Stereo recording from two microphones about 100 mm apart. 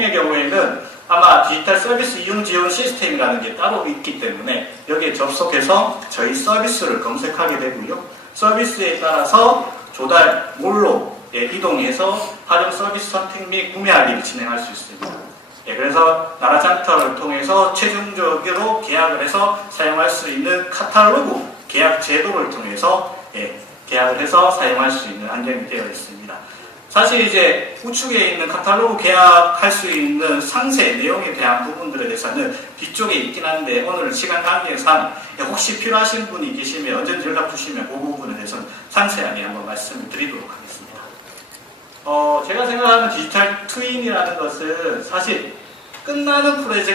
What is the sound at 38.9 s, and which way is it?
A man's voice, 25° right (ahead or behind).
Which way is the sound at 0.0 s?
20° right (ahead or behind).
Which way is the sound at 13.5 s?
25° right (ahead or behind).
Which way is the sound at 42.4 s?
20° right (ahead or behind).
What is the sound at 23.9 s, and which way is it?
A man's voice, 20° right (ahead or behind).